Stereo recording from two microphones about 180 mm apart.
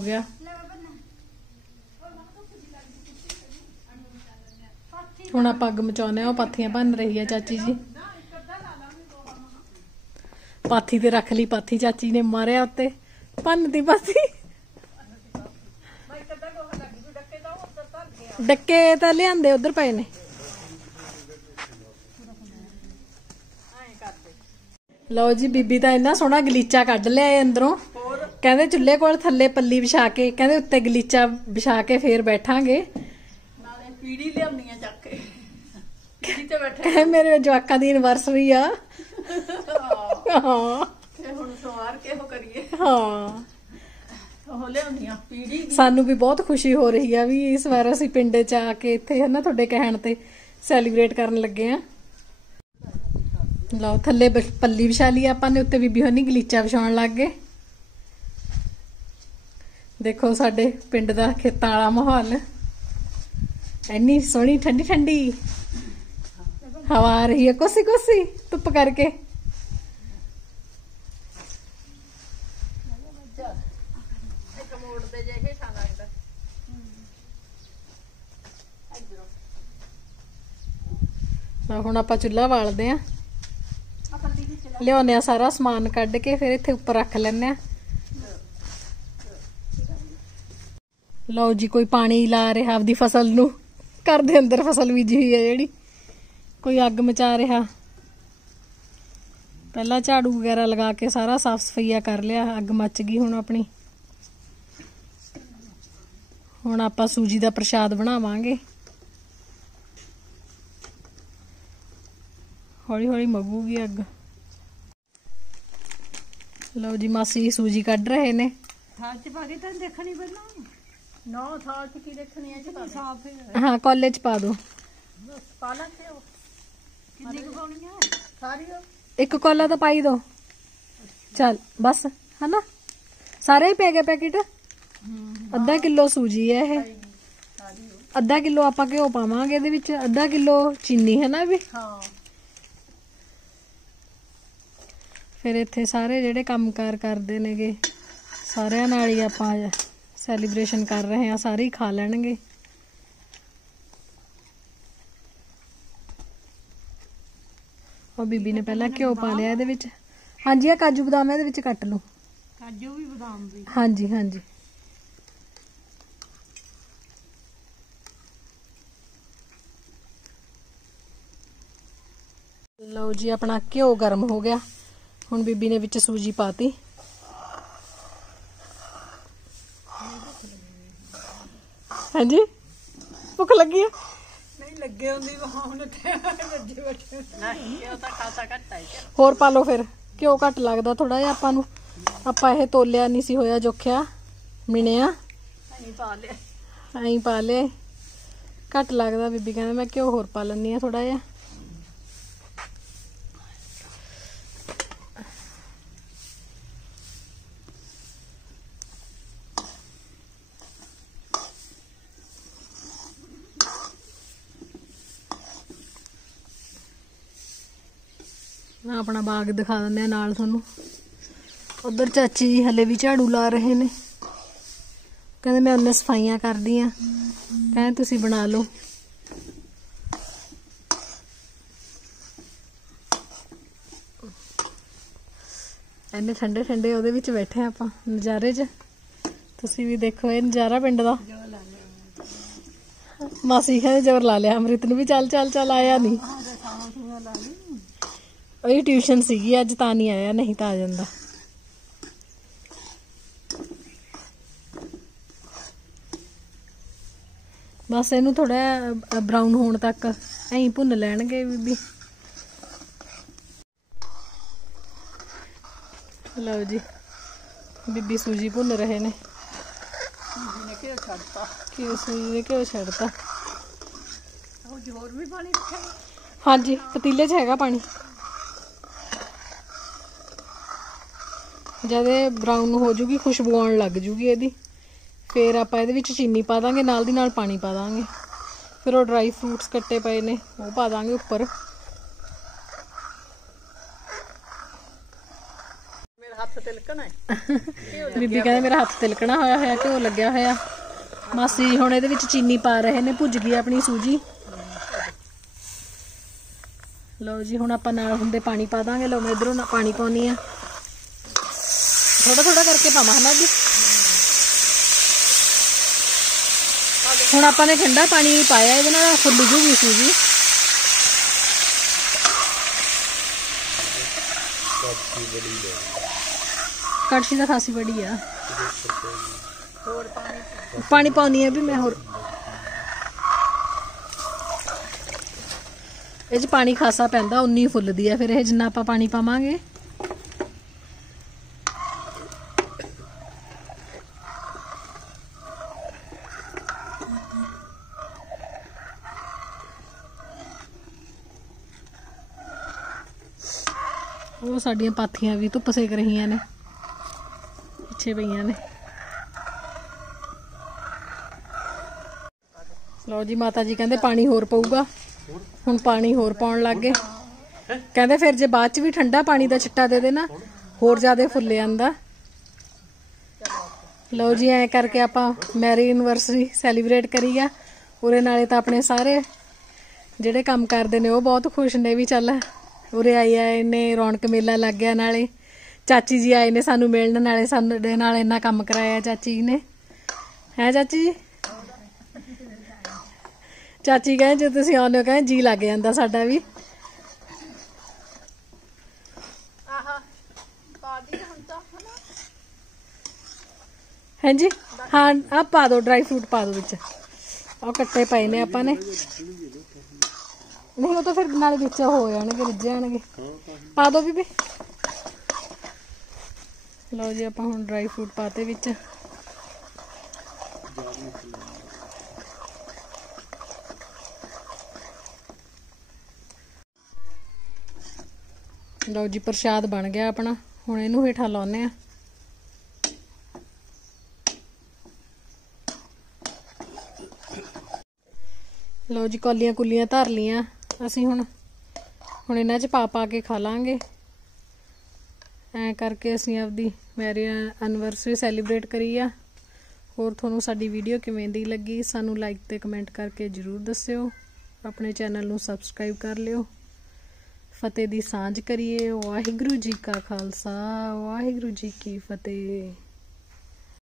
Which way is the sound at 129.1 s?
5° right (ahead or behind).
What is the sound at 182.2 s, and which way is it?
A woman's voice, 5° right (ahead or behind).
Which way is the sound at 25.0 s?
10° right (ahead or behind).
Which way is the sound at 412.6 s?
15° right (ahead or behind).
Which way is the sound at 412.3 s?
5° left (ahead or behind).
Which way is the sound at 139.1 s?
5° right (ahead or behind).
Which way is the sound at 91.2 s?
10° right (ahead or behind).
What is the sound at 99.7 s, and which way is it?
Speech, 5° right (ahead or behind).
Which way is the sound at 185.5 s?
20° right (ahead or behind).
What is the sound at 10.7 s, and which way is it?
A woman's voice, 5° right (ahead or behind).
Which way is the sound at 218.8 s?
10° right (ahead or behind).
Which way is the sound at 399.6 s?
15° left (ahead or behind).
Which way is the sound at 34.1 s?
5° left (ahead or behind).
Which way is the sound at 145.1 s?
5° right (ahead or behind).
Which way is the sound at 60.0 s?
5° right (ahead or behind).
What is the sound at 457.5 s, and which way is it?
Speech, 5° right (ahead or behind).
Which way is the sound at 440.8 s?
5° right (ahead or behind).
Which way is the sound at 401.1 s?
45° right (ahead or behind).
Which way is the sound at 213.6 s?
15° left (ahead or behind).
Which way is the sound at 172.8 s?
5° right (ahead or behind).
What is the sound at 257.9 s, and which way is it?
Speech, 5° right (ahead or behind).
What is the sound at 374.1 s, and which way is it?
Speech, 5° right (ahead or behind).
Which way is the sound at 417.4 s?
5° right (ahead or behind).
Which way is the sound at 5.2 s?
10° right (ahead or behind).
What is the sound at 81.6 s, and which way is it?
A woman's voice, centre (ahead or behind).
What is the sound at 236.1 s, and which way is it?
A woman's voice, 5° right (ahead or behind).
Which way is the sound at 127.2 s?
5° right (ahead or behind).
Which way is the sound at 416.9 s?
Centre (ahead or behind).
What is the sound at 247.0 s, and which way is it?
Dishes, 20° right (ahead or behind).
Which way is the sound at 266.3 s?
5° right (ahead or behind).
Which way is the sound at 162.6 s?
10° right (ahead or behind).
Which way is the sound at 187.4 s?
5° right (ahead or behind).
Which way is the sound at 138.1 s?
5° right (ahead or behind).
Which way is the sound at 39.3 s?
Centre (ahead or behind).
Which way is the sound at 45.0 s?
15° right (ahead or behind).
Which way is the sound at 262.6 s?
5° left (ahead or behind).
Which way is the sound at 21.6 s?
Centre (ahead or behind).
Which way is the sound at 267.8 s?
Centre (ahead or behind).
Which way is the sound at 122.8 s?
10° right (ahead or behind).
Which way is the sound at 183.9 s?
15° left (ahead or behind).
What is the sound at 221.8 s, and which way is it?
Speech, centre (ahead or behind).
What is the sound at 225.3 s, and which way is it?
Speech, 10° right (ahead or behind).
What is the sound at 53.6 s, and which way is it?
Speech, centre (ahead or behind).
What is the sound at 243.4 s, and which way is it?
A woman's voice, centre (ahead or behind).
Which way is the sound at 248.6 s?
Centre (ahead or behind).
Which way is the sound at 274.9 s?
Centre (ahead or behind).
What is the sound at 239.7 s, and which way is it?
A woman's voice, 5° right (ahead or behind).